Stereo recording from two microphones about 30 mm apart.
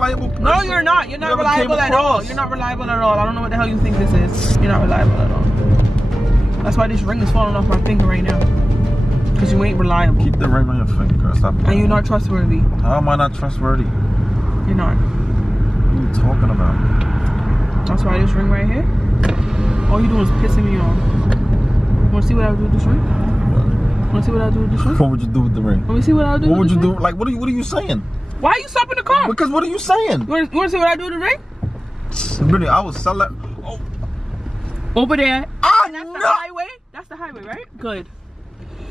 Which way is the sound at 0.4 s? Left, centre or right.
Centre.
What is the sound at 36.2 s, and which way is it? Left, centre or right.
Speech, left.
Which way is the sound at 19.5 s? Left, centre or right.
Centre.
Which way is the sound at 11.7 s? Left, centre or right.
Centre.